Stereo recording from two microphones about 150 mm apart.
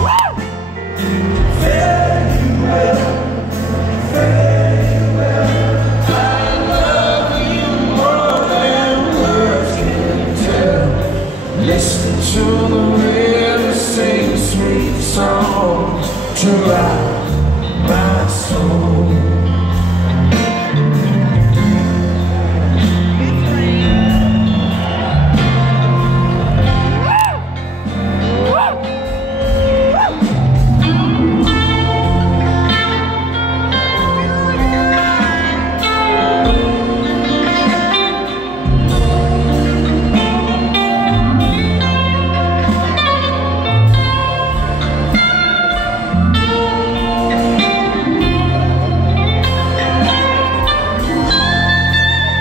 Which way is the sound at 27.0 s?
55° right (ahead or behind).